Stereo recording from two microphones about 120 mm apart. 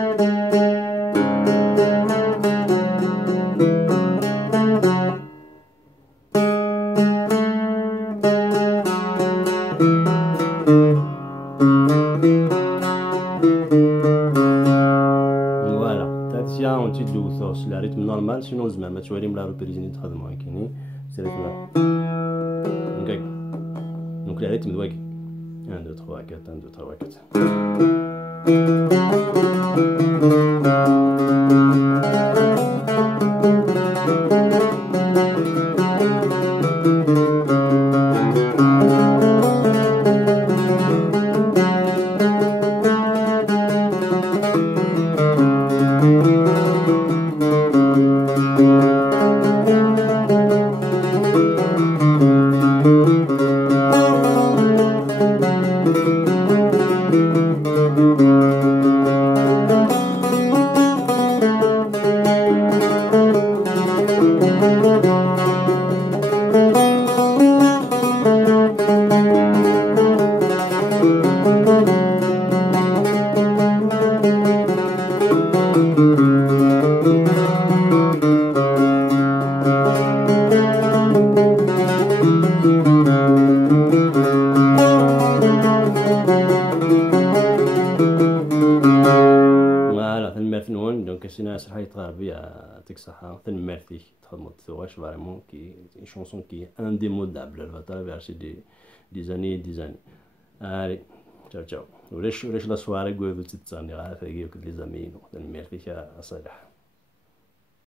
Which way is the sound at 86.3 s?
30° left (ahead or behind).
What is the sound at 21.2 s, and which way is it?
Music, 30° left (ahead or behind).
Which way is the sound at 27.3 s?
25° left (ahead or behind).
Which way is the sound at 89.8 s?
10° left (ahead or behind).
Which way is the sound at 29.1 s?
25° left (ahead or behind).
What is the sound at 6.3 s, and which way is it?
Music, 25° left (ahead or behind).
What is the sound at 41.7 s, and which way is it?
Music, 45° left (ahead or behind).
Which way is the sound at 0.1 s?
25° left (ahead or behind).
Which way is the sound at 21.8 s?
30° left (ahead or behind).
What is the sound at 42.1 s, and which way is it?
Music, 25° left (ahead or behind).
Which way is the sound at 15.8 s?
10° left (ahead or behind).